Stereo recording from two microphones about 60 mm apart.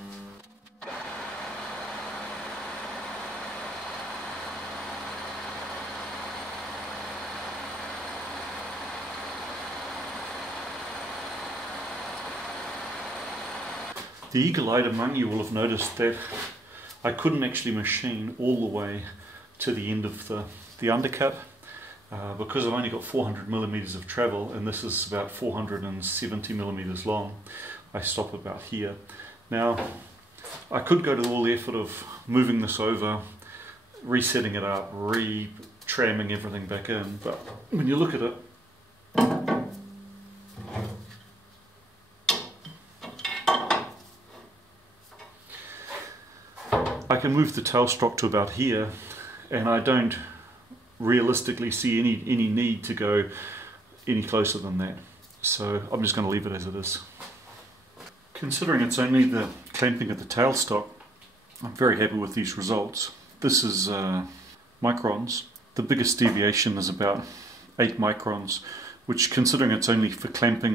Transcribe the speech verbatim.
The eagle-eyed among you will have noticed that I couldn't actually machine all the way to the end of the, the undercut uh, because I've only got four hundred millimeters of travel, and this is about four hundred seventy millimeters long. I stop about here. Now, I could go to all the effort of moving this over, resetting it up, re-tramming everything back in, but when you look at it, I can move the tailstock to about here, and I don't realistically see any, any need to go any closer than that. So I'm just going to leave it as it is. Considering it's only the clamping of the tailstock, I'm very happy with these results. This is uh, microns. The biggest deviation is about eight microns, which, considering it's only for clamping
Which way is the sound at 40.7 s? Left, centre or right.
Centre.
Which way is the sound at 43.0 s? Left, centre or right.
Centre.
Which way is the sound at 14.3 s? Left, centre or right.
Right.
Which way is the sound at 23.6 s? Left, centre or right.
Right.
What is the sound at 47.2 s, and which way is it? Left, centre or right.
Speech, right.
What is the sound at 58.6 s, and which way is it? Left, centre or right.
Speech, right.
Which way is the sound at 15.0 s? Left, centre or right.
Right.